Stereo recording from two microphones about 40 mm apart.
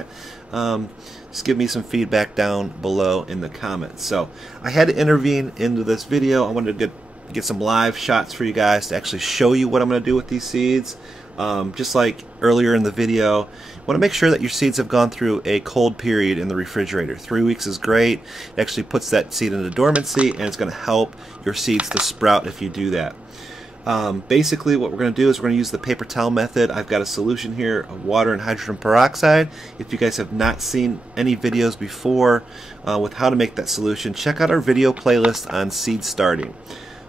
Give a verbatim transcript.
Um, just give me some feedback down below in the comments. So I had to intervene into this video. I wanted to get get some live shots for you guys to actually show you what I'm going to do with these seeds. Um, just like earlier in the video, you want to make sure that your seeds have gone through a cold period in the refrigerator. Three weeks is great. It actually puts that seed into dormancy, and it's going to help your seeds to sprout if you do that. Um, basically what we're going to do is we're going to use the paper towel method. I've got a solution here of water and hydrogen peroxide. If you guys have not seen any videos before uh, with how to make that solution, check out our video playlist on seed starting.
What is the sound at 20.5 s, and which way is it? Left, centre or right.
Speech, centre.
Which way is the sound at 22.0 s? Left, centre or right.
Centre.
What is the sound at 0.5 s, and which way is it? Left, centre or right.
Speech, centre.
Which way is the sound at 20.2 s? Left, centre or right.
Right.